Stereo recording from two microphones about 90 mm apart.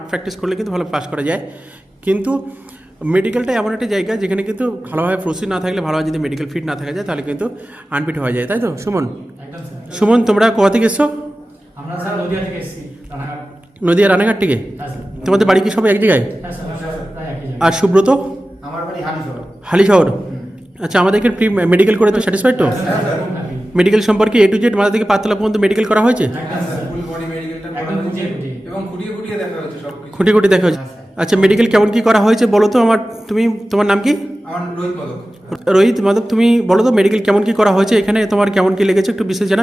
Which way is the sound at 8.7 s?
30° right (ahead or behind).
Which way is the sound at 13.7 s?
15° right (ahead or behind).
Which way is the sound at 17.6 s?
10° right (ahead or behind).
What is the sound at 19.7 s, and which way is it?
A man's voice, 10° right (ahead or behind).